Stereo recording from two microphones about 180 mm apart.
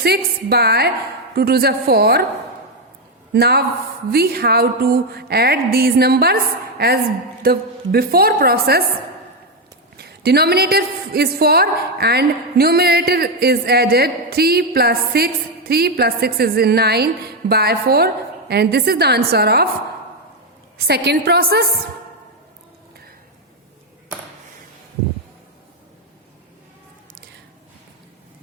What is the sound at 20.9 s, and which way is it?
A woman's voice, 65° right (ahead or behind).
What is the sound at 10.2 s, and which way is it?
A woman's voice, 60° right (ahead or behind).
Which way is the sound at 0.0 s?
60° right (ahead or behind).